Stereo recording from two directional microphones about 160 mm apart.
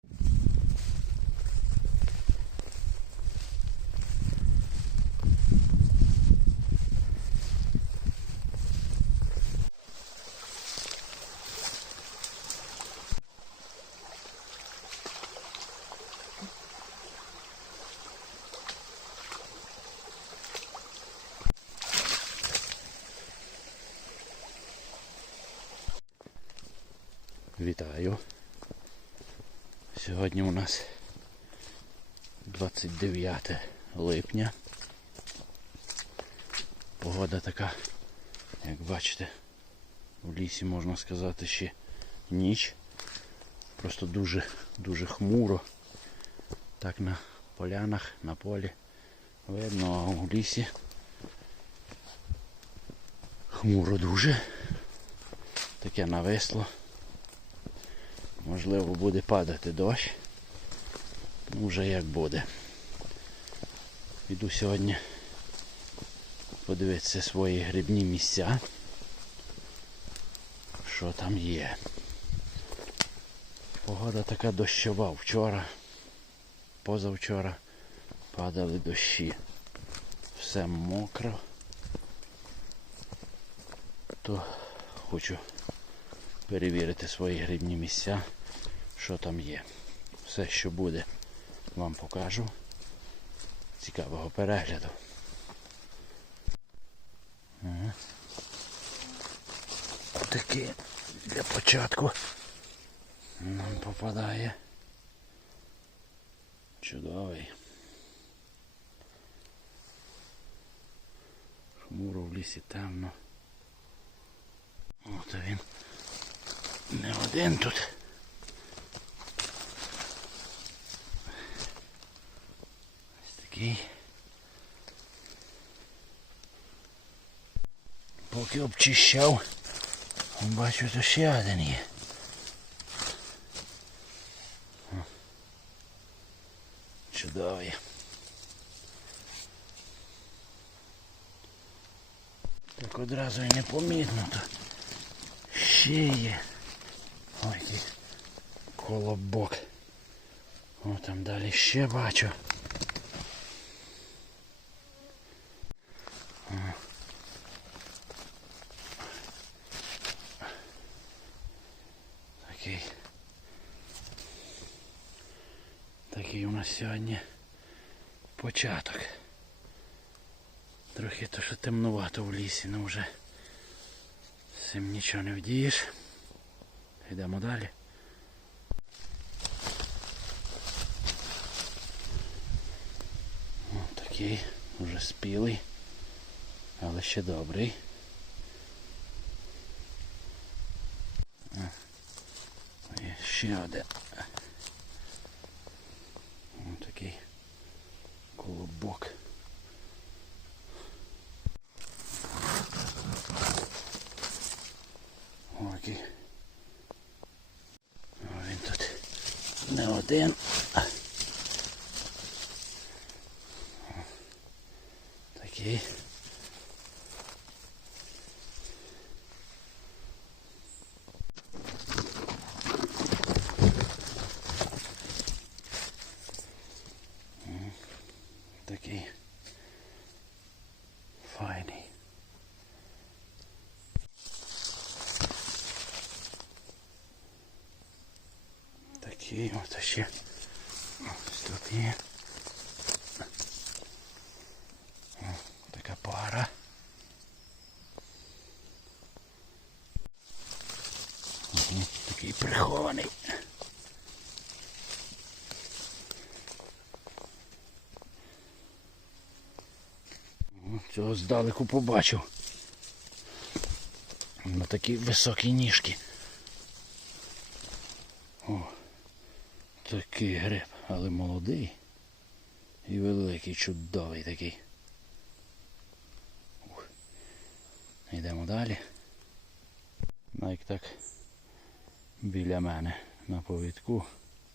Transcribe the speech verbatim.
Вітаю! Сьогодні у нас двадцять дев'яте липня. Погода така, як бачите, в лісі можна сказати ще ніч. Просто дуже дуже хмуро. Так на полянах, на полі видно, а у лісі хмуро дуже. Таке нависло. Можливо, буде падати дощ. Ну, вже як буде. Піду сьогодні подивитися свої грибні місця. Що там є. Погода така дощова. Вчора, позавчора падали дощі. Все мокро. То хочу перевірити свої грибні місця, що там є. Все, що буде, вам покажу. Цікавого перегляду. Ага. Отакі для початку нам попадає. Чудовий. Хмуро в лісі темно. От він. Не один тут. Ось такий. Поки обчищав, бачу, то ще один є. Чудовий. Так одразу і не помітно, то ще є. Ой, який колобок. О, там далі ще бачу. О. Такий. Такий у нас сьогодні початок. Трохи то, що темнувато в лісі, але вже з цим нічого не вдієш. Йдемо далі. Ось такий, вже спілий, але ще добрий. Є ще один. Ось такий колобок. Ось такий. Він тут не один. Такий. Такий. Файний. Такий, ось ще. Ось тут є. Така пара. Ось такий прихований. Цього здалеку побачив. На такі високі ніжки. О, такий гриб, але молодий і великий, чудовий такий. Ух. Йдемо далі. Навіть так біля мене на повідку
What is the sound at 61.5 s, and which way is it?
Speech, centre (ahead or behind).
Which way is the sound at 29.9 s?
5° left (ahead or behind).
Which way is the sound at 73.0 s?
25° left (ahead or behind).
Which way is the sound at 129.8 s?
15° left (ahead or behind).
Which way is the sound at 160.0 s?
Centre (ahead or behind).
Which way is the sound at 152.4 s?
75° left (ahead or behind).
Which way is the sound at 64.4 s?
Centre (ahead or behind).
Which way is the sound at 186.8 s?
Centre (ahead or behind).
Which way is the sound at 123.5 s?
10° right (ahead or behind).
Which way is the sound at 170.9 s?
10° right (ahead or behind).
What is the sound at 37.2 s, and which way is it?
Speech, 5° left (ahead or behind).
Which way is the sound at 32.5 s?
10° left (ahead or behind).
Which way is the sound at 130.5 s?
Centre (ahead or behind).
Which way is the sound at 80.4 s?
Centre (ahead or behind).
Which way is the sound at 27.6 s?
5° left (ahead or behind).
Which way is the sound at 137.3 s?
Centre (ahead or behind).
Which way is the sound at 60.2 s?
15° left (ahead or behind).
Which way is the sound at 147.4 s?
20° left (ahead or behind).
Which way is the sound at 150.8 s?
5° left (ahead or behind).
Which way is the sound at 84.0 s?
10° left (ahead or behind).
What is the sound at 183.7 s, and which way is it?
Speech, 5° left (ahead or behind).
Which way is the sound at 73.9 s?
10° left (ahead or behind).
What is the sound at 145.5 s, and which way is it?
Speech, 10° left (ahead or behind).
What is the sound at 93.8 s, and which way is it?
Speech, centre (ahead or behind).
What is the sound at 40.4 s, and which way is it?
Speech, centre (ahead or behind).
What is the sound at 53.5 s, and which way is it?
Speech, centre (ahead or behind).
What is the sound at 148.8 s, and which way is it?
Speech, 5° left (ahead or behind).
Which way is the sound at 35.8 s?
15° left (ahead or behind).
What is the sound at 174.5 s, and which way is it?
Speech, 10° right (ahead or behind).